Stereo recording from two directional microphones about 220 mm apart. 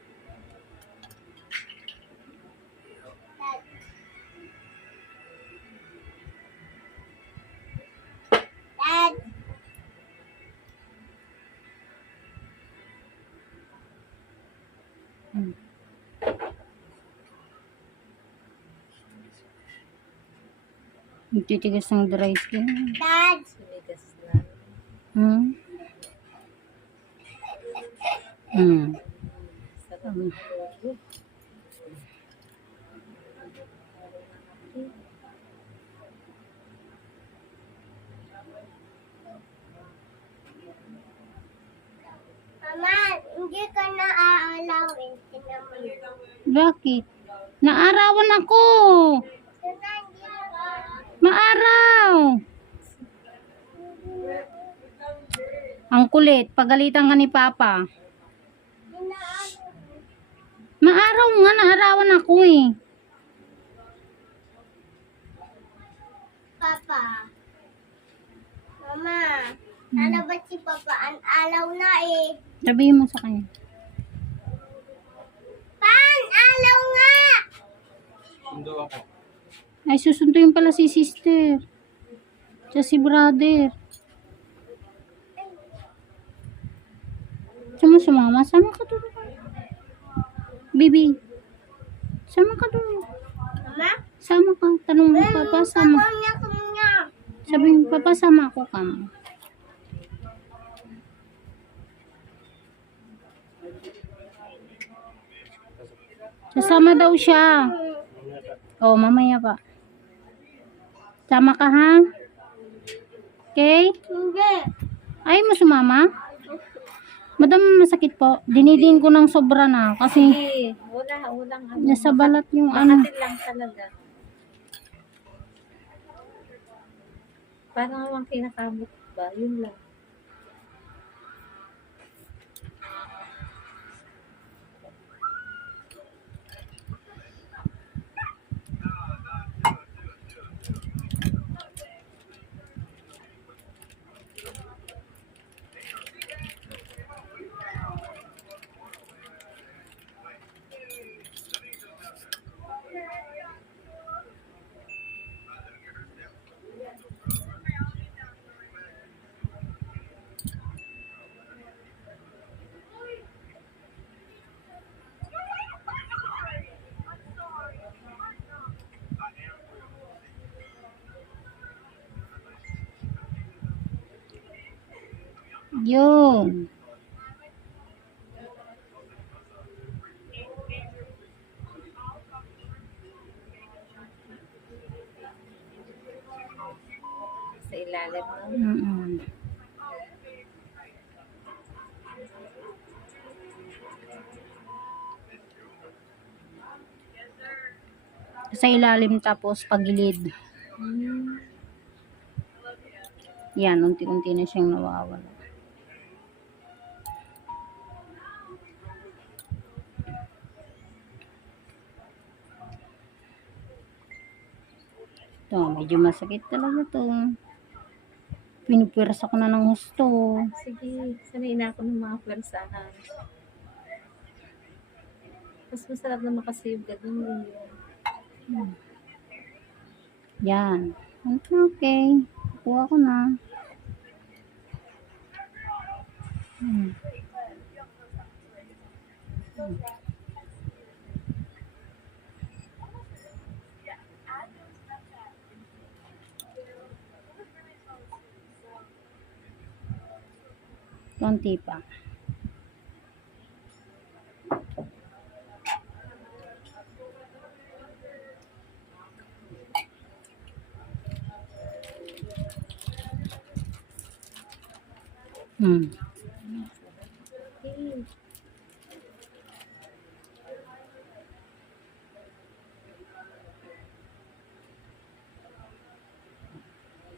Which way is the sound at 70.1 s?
40° right (ahead or behind).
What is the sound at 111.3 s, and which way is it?
A woman's voice, 55° right (ahead or behind).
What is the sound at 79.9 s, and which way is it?
A woman's voice, 50° right (ahead or behind).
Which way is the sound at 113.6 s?
55° right (ahead or behind).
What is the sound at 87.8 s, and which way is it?
A woman's voice, 45° right (ahead or behind).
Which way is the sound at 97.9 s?
50° right (ahead or behind).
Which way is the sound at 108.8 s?
55° right (ahead or behind).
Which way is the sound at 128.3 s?
45° left (ahead or behind).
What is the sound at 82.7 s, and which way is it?
A woman's voice, 50° right (ahead or behind).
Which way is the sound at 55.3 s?
55° right (ahead or behind).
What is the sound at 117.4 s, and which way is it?
A woman's voice, 55° right (ahead or behind).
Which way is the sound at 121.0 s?
50° left (ahead or behind).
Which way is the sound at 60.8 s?
50° right (ahead or behind).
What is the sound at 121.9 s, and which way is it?
A woman's voice, 55° right (ahead or behind).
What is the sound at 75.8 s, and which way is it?
Child singing, 40° right (ahead or behind).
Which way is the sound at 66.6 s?
40° right (ahead or behind).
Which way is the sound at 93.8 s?
40° right (ahead or behind).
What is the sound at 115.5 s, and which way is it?
A woman's voice, 50° right (ahead or behind).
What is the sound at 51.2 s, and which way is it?
A woman's voice, 50° right (ahead or behind).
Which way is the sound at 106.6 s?
50° right (ahead or behind).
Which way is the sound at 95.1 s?
35° right (ahead or behind).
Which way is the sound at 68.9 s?
40° right (ahead or behind).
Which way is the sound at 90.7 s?
45° right (ahead or behind).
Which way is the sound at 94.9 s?
50° right (ahead or behind).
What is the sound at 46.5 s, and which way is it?
A woman's voice, 50° right (ahead or behind).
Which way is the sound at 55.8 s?
50° right (ahead or behind).